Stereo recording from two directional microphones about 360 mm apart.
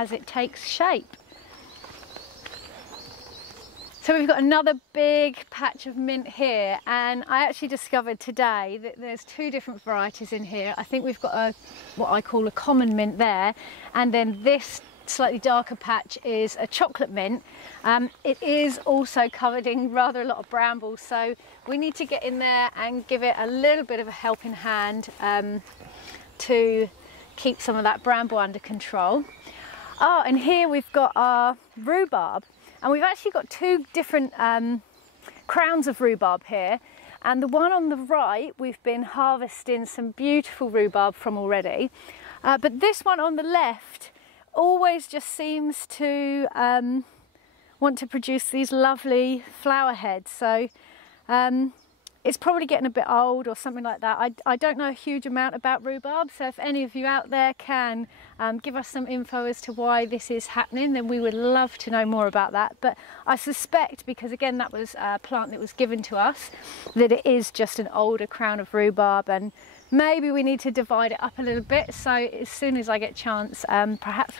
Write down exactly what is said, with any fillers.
as it takes shape. So we've got another big patch of mint here, and I actually discovered today that there's two different varieties in here. I think we've got a what I call a common mint there, and then this slightly darker patch is a chocolate mint. Um, it is also covered in rather a lot of brambles, so we need to get in there and give it a little bit of a helping hand um, to keep some of that bramble under control. Oh, and here we've got our rhubarb. And we've actually got two different um, crowns of rhubarb here. And the one on the right, we've been harvesting some beautiful rhubarb from already. Uh, but this one on the left always just seems to um, want to produce these lovely flower heads. So um, it's probably getting a bit old or something like that. I, I don't know a huge amount about rhubarb, so if any of you out there can um, give us some info as to why this is happening, then we would love to know more about that. But I suspect, because again that was a plant that was given to us, that it is just an older crown of rhubarb, and maybe we need to divide it up a little bit, so as soon as I get a chance, um, perhaps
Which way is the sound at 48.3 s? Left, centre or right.
Left.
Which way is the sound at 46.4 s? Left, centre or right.
Centre.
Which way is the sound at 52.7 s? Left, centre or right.
Centre.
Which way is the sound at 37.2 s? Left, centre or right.
Centre.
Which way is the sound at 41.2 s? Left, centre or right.
Centre.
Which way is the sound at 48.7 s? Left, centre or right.
Centre.